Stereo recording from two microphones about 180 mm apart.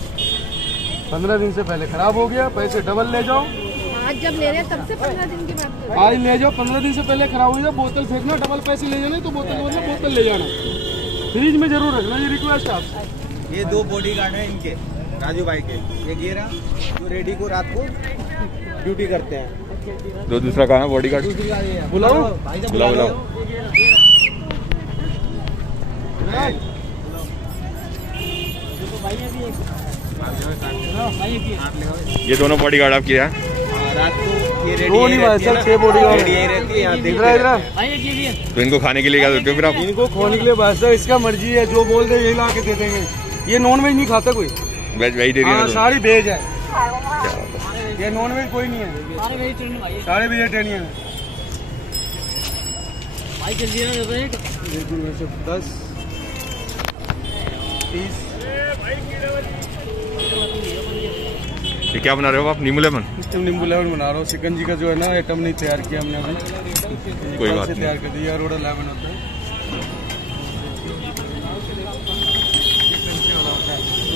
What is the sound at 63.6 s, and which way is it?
Speech, 55° right (ahead or behind).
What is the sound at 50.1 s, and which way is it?
Speech, 10° left (ahead or behind).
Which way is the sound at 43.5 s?
10° left (ahead or behind).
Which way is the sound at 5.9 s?
40° right (ahead or behind).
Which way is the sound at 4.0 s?
55° left (ahead or behind).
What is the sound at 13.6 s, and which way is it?
Speech, 55° right (ahead or behind).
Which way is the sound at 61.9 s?
Centre (ahead or behind).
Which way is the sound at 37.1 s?
Centre (ahead or behind).